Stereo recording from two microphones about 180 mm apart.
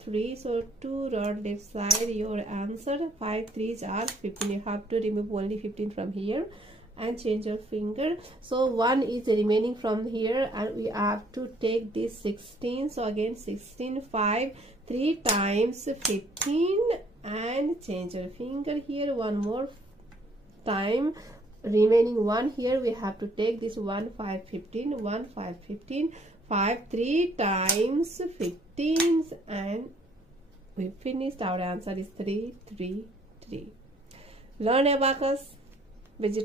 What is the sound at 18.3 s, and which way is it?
Speech, 35° right (ahead or behind).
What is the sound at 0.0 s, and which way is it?
Speech, 35° right (ahead or behind).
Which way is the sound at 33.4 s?
35° right (ahead or behind).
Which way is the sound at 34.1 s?
35° right (ahead or behind).